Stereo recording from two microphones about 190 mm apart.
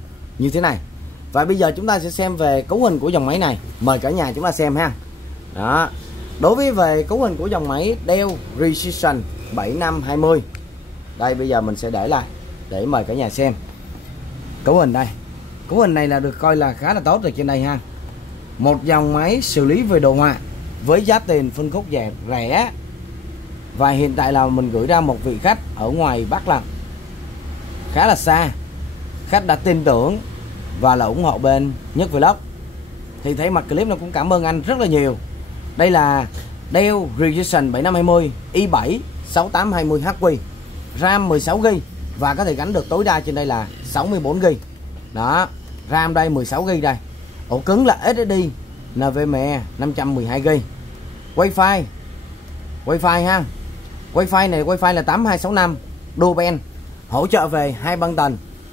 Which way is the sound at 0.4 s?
25° left (ahead or behind).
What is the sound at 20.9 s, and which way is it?
Speech, 40° left (ahead or behind).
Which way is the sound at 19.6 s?
55° left (ahead or behind).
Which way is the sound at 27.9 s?
30° left (ahead or behind).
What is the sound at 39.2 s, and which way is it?
Speech, 20° left (ahead or behind).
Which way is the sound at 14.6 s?
50° left (ahead or behind).